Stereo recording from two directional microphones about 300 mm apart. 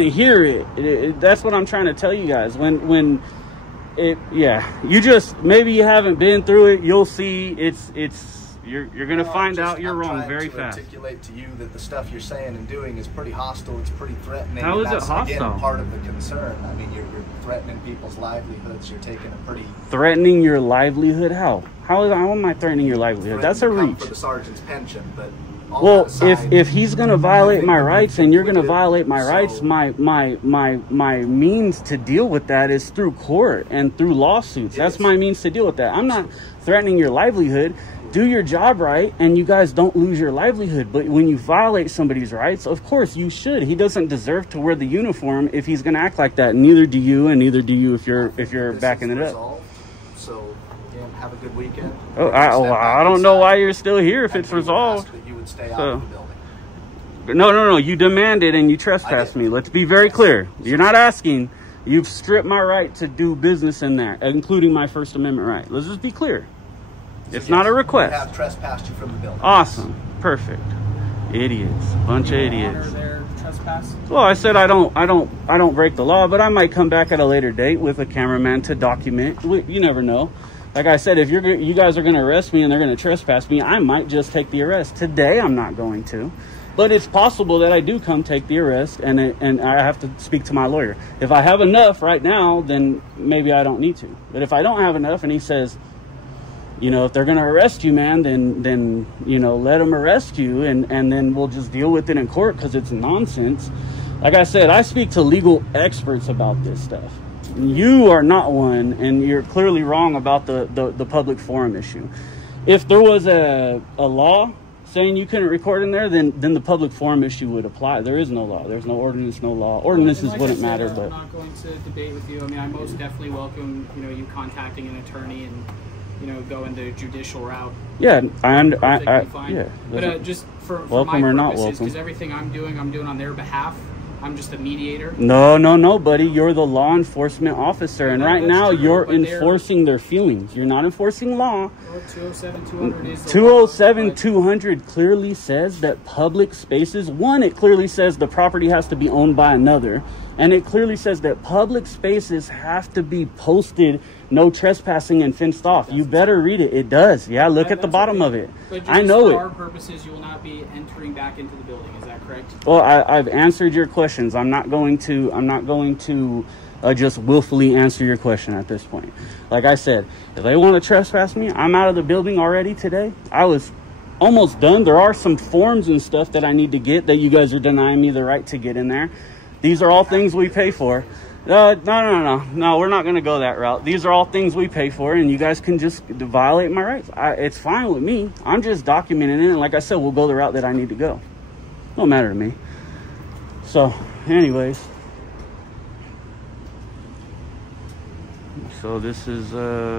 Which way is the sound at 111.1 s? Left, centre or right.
Centre.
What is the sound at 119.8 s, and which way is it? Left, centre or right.
Speech, centre.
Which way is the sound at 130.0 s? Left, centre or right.
Centre.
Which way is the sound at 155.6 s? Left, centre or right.
Centre.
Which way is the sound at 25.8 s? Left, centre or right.
Centre.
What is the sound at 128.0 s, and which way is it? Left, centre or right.
Speech, centre.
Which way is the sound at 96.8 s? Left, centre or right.
Centre.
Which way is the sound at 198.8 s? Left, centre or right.
Centre.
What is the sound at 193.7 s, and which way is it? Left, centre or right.
Speech, centre.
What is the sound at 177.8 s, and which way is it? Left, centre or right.
A man's voice, centre.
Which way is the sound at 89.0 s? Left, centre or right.
Centre.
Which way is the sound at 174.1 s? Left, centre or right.
Centre.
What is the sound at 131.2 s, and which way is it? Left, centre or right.
Speech, centre.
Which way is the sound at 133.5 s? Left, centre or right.
Centre.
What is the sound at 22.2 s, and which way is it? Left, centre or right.
Speech, centre.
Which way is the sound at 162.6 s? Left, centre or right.
Centre.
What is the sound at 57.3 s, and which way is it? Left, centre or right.
A man's voice, centre.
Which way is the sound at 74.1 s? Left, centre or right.
Centre.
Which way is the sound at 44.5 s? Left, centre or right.
Centre.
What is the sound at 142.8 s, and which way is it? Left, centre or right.
Speech, centre.